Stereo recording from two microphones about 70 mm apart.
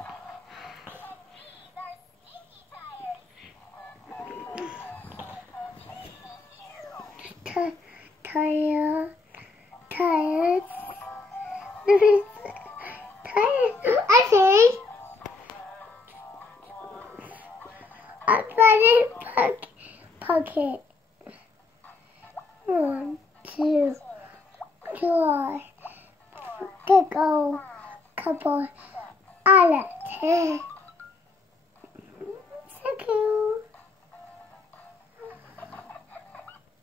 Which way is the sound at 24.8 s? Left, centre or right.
Right.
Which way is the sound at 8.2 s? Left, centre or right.
Right.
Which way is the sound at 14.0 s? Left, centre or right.
Right.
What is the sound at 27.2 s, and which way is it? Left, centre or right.
A child's voice, right.